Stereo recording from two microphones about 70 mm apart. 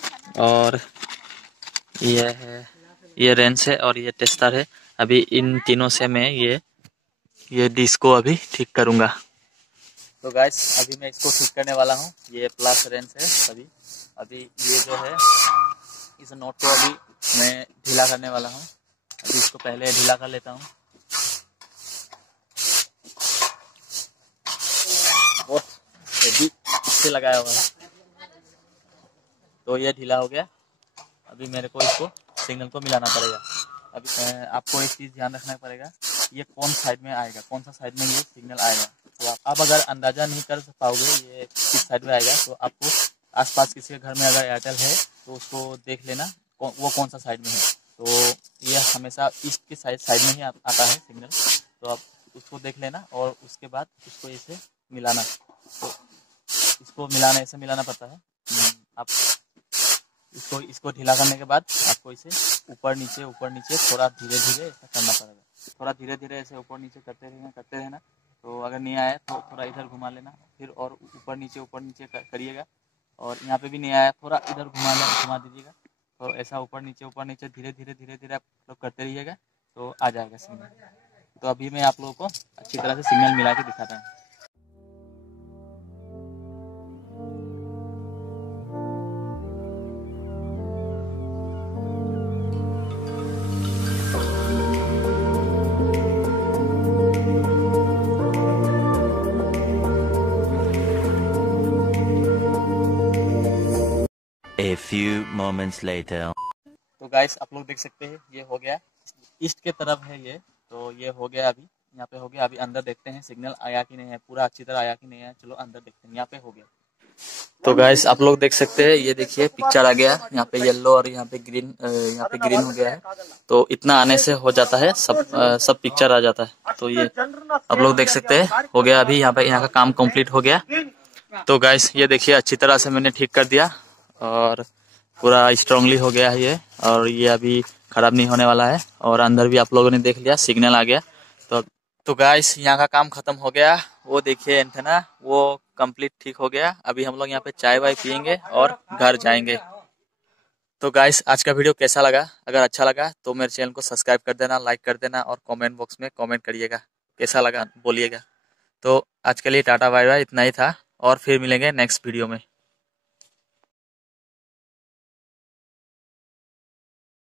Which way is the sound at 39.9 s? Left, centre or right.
Left.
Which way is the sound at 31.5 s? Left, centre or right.
Left.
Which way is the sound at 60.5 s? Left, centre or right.
Left.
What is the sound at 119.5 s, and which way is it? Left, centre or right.
Speech, centre.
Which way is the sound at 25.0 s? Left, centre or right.
Left.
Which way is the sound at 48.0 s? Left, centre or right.
Left.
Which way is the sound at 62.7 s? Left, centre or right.
Left.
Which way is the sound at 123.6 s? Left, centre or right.
Centre.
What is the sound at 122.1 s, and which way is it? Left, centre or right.
Speech, left.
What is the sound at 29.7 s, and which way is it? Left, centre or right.
Speech, left.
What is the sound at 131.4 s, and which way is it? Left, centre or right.
Speech, centre.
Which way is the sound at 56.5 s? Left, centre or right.
Left.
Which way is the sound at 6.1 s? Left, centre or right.
Centre.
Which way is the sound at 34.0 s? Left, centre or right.
Left.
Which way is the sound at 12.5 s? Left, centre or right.
Left.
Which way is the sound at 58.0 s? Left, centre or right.
Left.